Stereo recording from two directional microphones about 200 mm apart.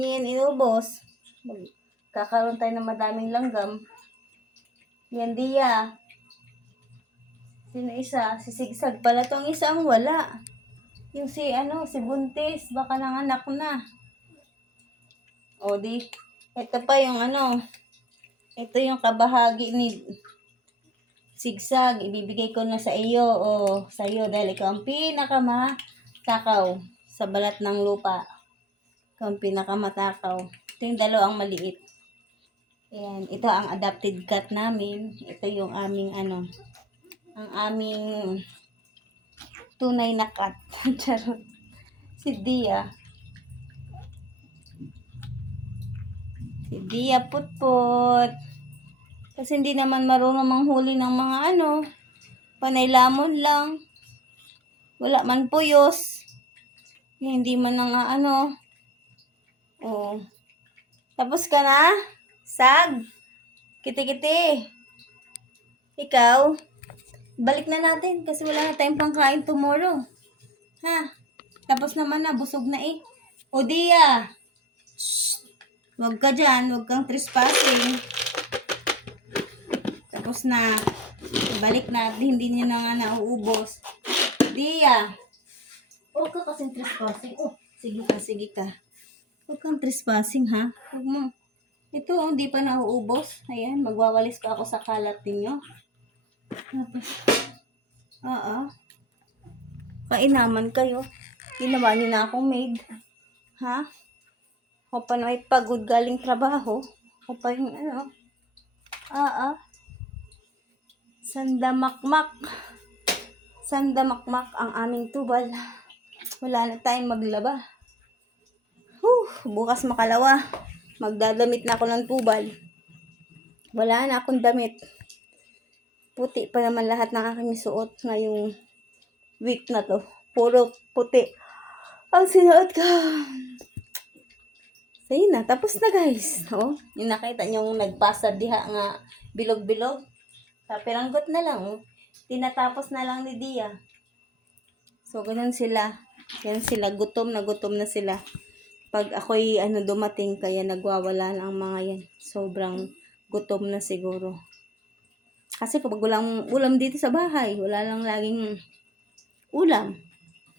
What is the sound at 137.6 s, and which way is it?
A woman's voice, 20° right (ahead or behind).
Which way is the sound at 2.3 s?
10° right (ahead or behind).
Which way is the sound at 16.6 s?
20° right (ahead or behind).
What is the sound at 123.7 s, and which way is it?
Speech, 20° right (ahead or behind).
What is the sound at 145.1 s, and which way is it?
A woman's voice, 15° right (ahead or behind).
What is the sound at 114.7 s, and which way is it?
Speech, 15° right (ahead or behind).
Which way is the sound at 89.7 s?
25° right (ahead or behind).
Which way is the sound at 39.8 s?
20° right (ahead or behind).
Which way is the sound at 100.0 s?
45° right (ahead or behind).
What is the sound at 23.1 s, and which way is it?
Speech, 30° right (ahead or behind).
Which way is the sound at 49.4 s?
35° right (ahead or behind).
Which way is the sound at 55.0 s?
30° right (ahead or behind).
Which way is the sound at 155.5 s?
15° right (ahead or behind).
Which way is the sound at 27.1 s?
25° right (ahead or behind).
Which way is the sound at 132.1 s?
20° right (ahead or behind).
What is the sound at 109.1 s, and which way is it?
Speech, 5° right (ahead or behind).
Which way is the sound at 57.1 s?
30° right (ahead or behind).